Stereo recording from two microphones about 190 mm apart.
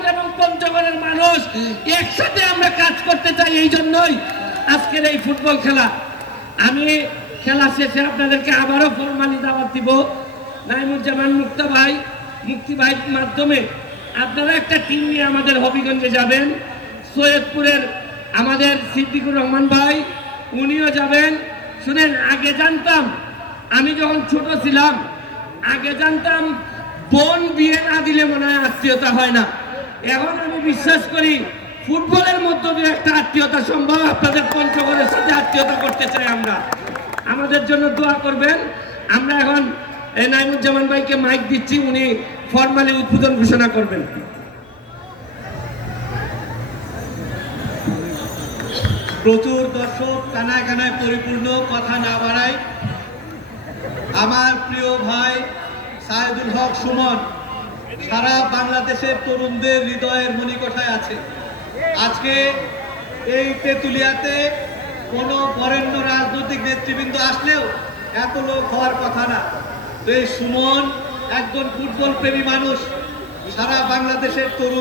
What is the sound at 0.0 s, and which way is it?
A man's voice, 60° left (ahead or behind).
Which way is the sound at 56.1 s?
60° left (ahead or behind).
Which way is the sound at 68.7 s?
60° left (ahead or behind).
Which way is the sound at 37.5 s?
65° left (ahead or behind).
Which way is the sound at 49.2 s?
60° left (ahead or behind).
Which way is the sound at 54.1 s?
60° left (ahead or behind).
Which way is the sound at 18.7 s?
60° left (ahead or behind).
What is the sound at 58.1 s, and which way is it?
A man's voice, 60° left (ahead or behind).